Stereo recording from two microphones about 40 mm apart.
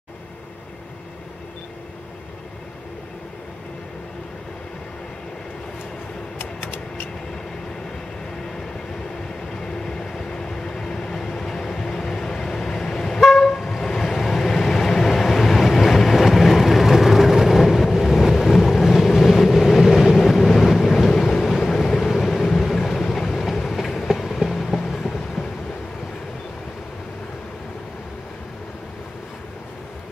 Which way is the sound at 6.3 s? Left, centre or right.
Left.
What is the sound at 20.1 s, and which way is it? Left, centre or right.
Thunder, centre.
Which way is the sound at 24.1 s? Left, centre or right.
Centre.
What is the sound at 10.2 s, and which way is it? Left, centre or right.
Vehicle, centre.